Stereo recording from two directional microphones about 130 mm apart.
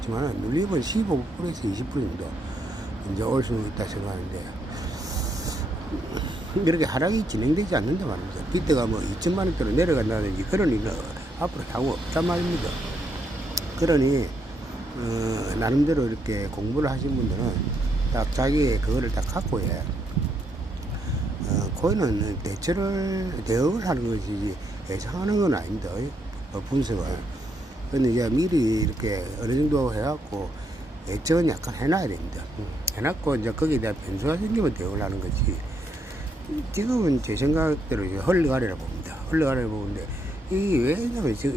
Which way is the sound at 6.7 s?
30° right (ahead or behind).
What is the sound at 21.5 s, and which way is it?
Speech, 25° right (ahead or behind).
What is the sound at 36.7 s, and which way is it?
Speech, 20° right (ahead or behind).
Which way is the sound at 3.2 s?
30° right (ahead or behind).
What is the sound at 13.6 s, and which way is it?
Speech, 25° right (ahead or behind).